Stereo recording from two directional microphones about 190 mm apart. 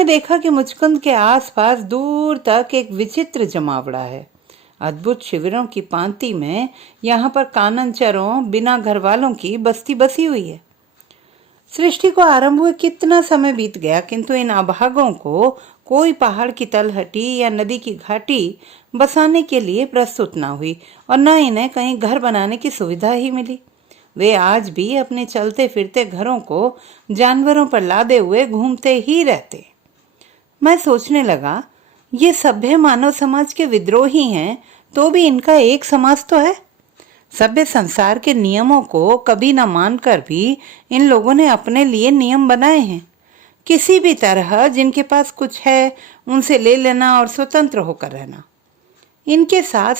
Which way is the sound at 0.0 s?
30° right (ahead or behind).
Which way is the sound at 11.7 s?
25° right (ahead or behind).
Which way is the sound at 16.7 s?
35° right (ahead or behind).